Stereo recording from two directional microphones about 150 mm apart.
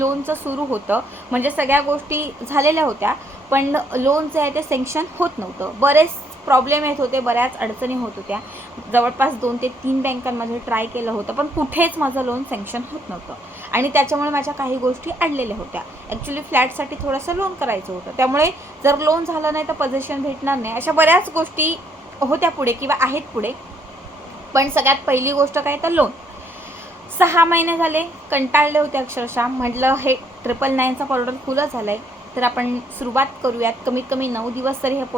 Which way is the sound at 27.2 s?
15° right (ahead or behind).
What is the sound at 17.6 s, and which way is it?
A woman's voice, 15° right (ahead or behind).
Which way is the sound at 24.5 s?
20° right (ahead or behind).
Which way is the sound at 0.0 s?
15° right (ahead or behind).